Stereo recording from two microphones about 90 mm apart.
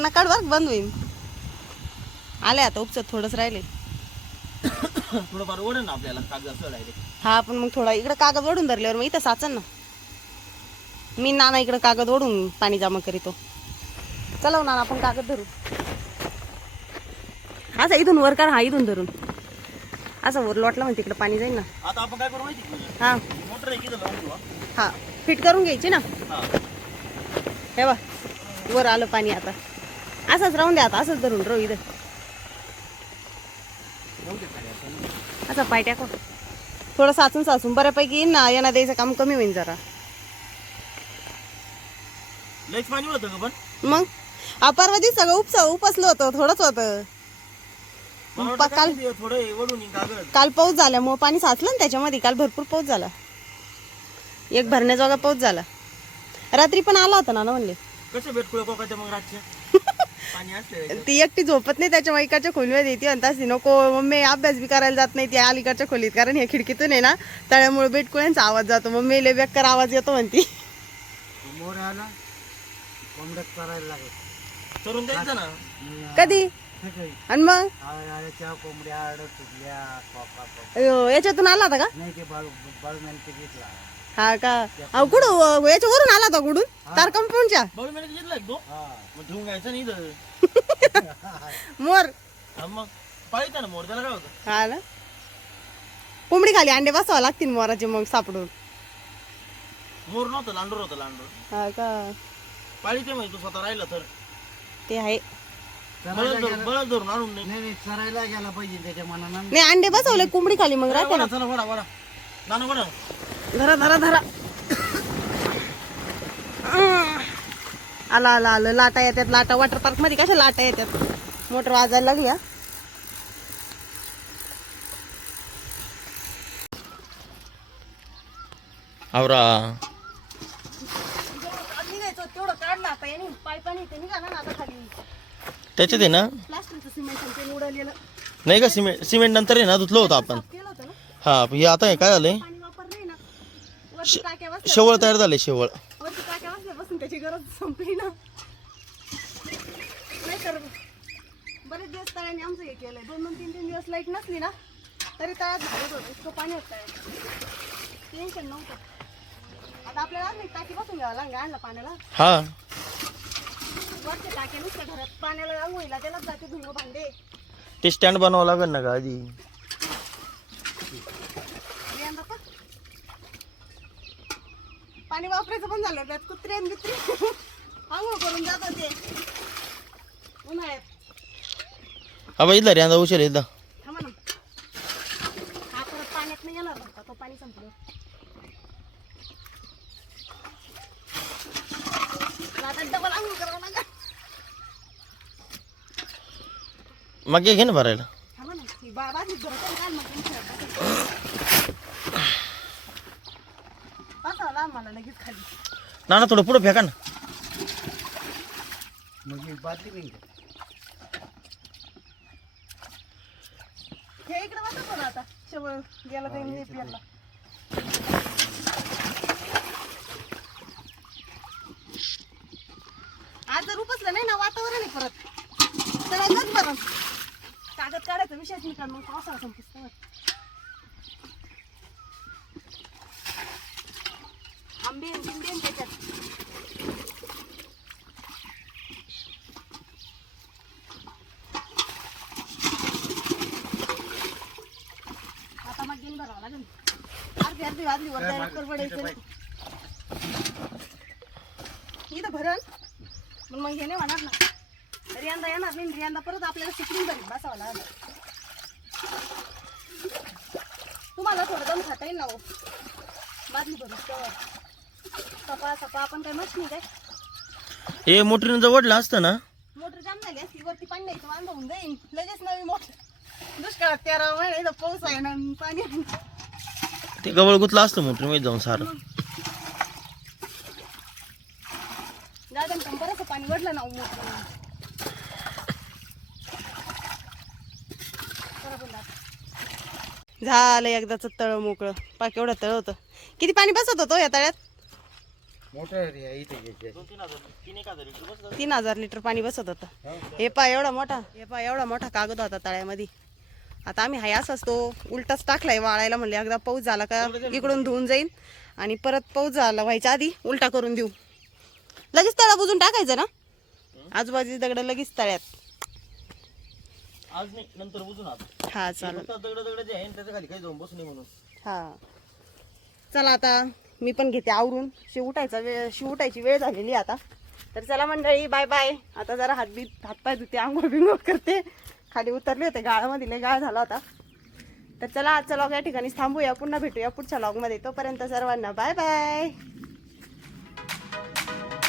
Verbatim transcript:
काढ बर बंद होईल. आले आता उपचार थोडंच राहिले. थोडंफार ओढण ना आपल्याला कागद सोडायला. हा पण मग थोडा इकडे कागद ओढून धरल्यावर मग इथं साचन ना. मी नाना इकडे कागद ओढून पाणी जमा करीतो. चला नाना आपण कागद धरू. असं इथून वर कर. हा इथून धरून असं वर लोटला म्हणजे तिकडे पाणी जाईल ना. आता आपण काय करू माहिती. हा मोटर आहे की लावून. हा फिट करून घ्यायची ना. हे बघ वर आलं पाणी. आता असंच राहून द्या. आता असंच धरून राहू. इथं असं पाय टाकू. थोडं साचून साचून बऱ्यापैकी येईन ना. यांना द्यायचं काम कमी होईल जरा. लयच पाणी होतं का पण मग परवा दिवस सगळं उपस उपसलं होतं. थोडंच होतं काल. काल पाऊस झाल्यामुळे पाणी साचलं ना त्याच्यामध्ये. काल भरपूर पाऊस झाला. एक भरण्याजोगा पाऊस झाला. रात्री पण आला होता ना म्हणले. कसं भेटकुळ कोकाच्या मग रातच्या पाणी असले. ती एकटी झोपत नाही त्याच्या इकडच्या खोलीमध्ये येते आणि तशी नको मम्मी अभ्यास बी करायला जात नाही ती अलीकडच्या खोलीत. कारण हे खिडकीतून आहे ना तळ्यामुळे बेटकुळ्यांचा आवाज जातो. मम्मी लय बेकार आवाज येतो म्हणती. कधी आणि मग याच्यातून आला होता का. हा का. अहो कुठं याच्यावरून आला होता. कुठून तार कंपाऊंडच्या मोर. हा ना कोंबडी खाली अंडे बसावं लागतील मोराचे मग सापडून. मोर नव्हतं लांडूर होतं. लांडूर हा का. पाळी ते म्हणजे तू स्वतः राहिला तर ते आहे. बळद धरून आणून नाही चरायला गेला पाहिजे त्याच्या मनानं. नाही अंडे बसवले कोंबडी खाली मग राहते ना. चला वडा वडा नाना वडा. धरा धरा धरा. आला आला आलं. लाटा येतात. लाटा वॉटर पार्क मध्ये कशा लाटा येतात. मोटर वाजायला लागली. आवरा निघायचं तेवढं काढलं आता याने. पाय पाणी ते निघा ना आता खाली. त्याच्यात आहे ना प्लास्टिकचं सिमेंट ते उडवलेलं नाही का. सिमेंट सिमेंट नंतर आहे ना धुतलं होतं आपण. हा हे आता हे काय झालंय शेवळ तयार झाले. शेवळ त्याची गरज संपली ना. नाही तर बरेच दिवस तळ्याने आमचं हे केलंय. दोन दोन तीन तीन दिवस लाईट नसली ना तरी तळ्यात भागत होतं. इतकं पाणी होत टेन्शन नव्हतं. आता आपल्याला नाही टाकी बसून घ्यावं लागेल आणलं पाण्याला. हा वरच्या टाक्या नुसत्या घरात पाण्याला आंघोळीला त्यालाच जाते धुणं भांडे. ते स्टँड बनवावं लागेल ना का आधी. पाणी वापरायचं पण झालं त्यात कुत्रे बित्रे आंघोळ करून जात होते. हा बा इथला रेंदा उशीर एकदा पाण्यात नाही येणार होता तो पाणी संपलं आता डबल अंघोळ करावं लागेल मग घे ना भरायला बाबा मला लगेच खाली ना ना थोडं पुढं फेका ना मग बाटली नाही हे इकडे बसा थोडं आता शेवळ गेला तर नाही प्यायला आज जर उपसलं नाही ना वातावरण आहे परत सगळ्याच बरं कागद काढायचा विषयच नाही कारण मग पावसाळा संपतो आंबे बिंबे त्याच्यात आता मग गेम भरावं लागेल अर्धी अर्धी वाजली वर डायरेक्ट पडायचं इथं भरण पण मग हे नाही होणार ना रियांदा येणार नाही रियांदा परत आपल्याला शिकून भरीत बसावं लागेल तुम्हाला थोडं दम खाता येईल ना हो बादली भरून सपा सपा आपण काय मस्त नाही काय हे मोटरीनं जर ओढलं असतं ना मोटर जाम झाली असती वरती पाणी द्यायचं वांदा होऊन जाईन लगेच नवी मोटर दुष्काळात तेरा महिना इथं पाऊस आहे ना पाणी ते गवळ गुतलं असतं मोटरीमध्ये जाऊन सारं दादा पण बरंच पाणी वडलं ना मोटर झालं एकदाच तळ मोकळं पा केवढं तळ होतं किती पाणी बसत होतं या तळ्यात तीन हजार लिटर पाणी बसत होतं हे पा एवढा मोठा हे पा एवढा मोठा कागद होता तळ्यामध्ये आता आम्ही हाय असं असतो उलटाच टाकलाय वाळायला म्हणले एकदा पाऊस झाला का इकडून धुवून जाईल आणि परत पाऊस झाला व्हायच्या आधी उलटा करून देऊ लगेच तळा बुजून टाकायचं ना आजूबाजूची दगड लगेच तळ्यात आज नाही नंतर बुजून हा चालेल दगड दगड जे आहे त्याच्या खाली काही जाऊन बसू नये म्हणून हा चला आता मी पण घेते आवरून शिव उठायचा वेळ शिव उठायची वेळ झालेली आता तर चला मंडळी बाय बाय आता जरा हातबीत हातपाय धुते आंघोळ बिंघोळ करते खाली उतरले होते गाळामध्ये लय गाळ झाला होता तर चला आजचा लॉग या ठिकाणीच थांबूया पुन्हा भेटूया पुढच्या लॉगमध्ये तोपर्यंत सर्वांना बाय बाय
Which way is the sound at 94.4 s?
10° right (ahead or behind).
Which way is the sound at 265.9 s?
45° left (ahead or behind).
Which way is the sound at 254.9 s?
20° left (ahead or behind).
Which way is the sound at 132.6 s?
5° left (ahead or behind).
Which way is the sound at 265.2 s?
15° left (ahead or behind).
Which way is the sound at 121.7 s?
45° right (ahead or behind).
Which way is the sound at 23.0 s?
20° right (ahead or behind).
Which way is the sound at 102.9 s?
20° left (ahead or behind).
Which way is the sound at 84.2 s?
15° right (ahead or behind).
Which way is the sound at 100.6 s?
15° left (ahead or behind).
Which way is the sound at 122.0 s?
30° right (ahead or behind).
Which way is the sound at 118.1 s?
30° right (ahead or behind).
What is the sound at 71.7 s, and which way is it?
Speech, 25° right (ahead or behind).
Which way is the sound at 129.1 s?
15° left (ahead or behind).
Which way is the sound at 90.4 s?
Centre (ahead or behind).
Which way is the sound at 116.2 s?
25° right (ahead or behind).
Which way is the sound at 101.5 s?
35° right (ahead or behind).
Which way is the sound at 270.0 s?
40° left (ahead or behind).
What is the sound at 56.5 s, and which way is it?
Speech, 15° right (ahead or behind).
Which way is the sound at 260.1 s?
15° left (ahead or behind).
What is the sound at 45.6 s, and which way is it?
Speech, 25° left (ahead or behind).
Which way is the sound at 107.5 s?
55° right (ahead or behind).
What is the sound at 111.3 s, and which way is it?
Speech, 15° right (ahead or behind).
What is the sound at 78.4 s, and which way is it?
Speech, 35° right (ahead or behind).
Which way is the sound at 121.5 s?
65° right (ahead or behind).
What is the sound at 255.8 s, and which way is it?
Speech, 35° left (ahead or behind).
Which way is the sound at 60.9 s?
10° left (ahead or behind).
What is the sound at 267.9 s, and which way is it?
Speech, 30° left (ahead or behind).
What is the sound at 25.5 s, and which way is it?
Speech, 10° right (ahead or behind).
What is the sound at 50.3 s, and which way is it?
Speech, 45° left (ahead or behind).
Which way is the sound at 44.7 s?
25° left (ahead or behind).